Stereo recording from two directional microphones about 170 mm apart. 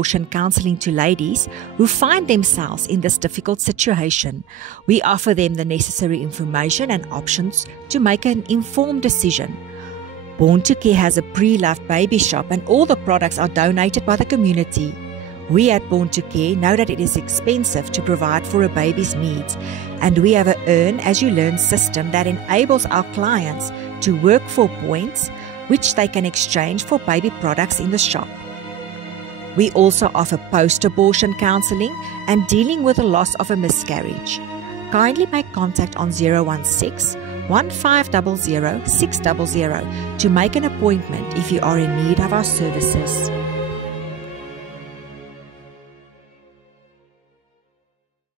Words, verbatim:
abortion counseling to ladies who find themselves in this difficult situation. We offer them the necessary information and options to make an informed decision. Born to Care has a pre-loved baby shop and all the products are donated by the community. We at Born to Care know that it is expensive to provide for a baby's needs, and we have an earn as you learn system that enables our clients to work for points which they can exchange for baby products in the shop. We also offer post-abortion counseling and dealing with the loss of a miscarriage. Kindly make contact on zero one six, one five zero zero, six zero zero to make an appointment if you are in need of our services.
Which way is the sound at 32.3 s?
45° right (ahead or behind).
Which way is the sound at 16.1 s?
45° right (ahead or behind).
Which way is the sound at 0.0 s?
45° right (ahead or behind).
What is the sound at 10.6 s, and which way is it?
Speech, 45° right (ahead or behind).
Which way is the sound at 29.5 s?
45° right (ahead or behind).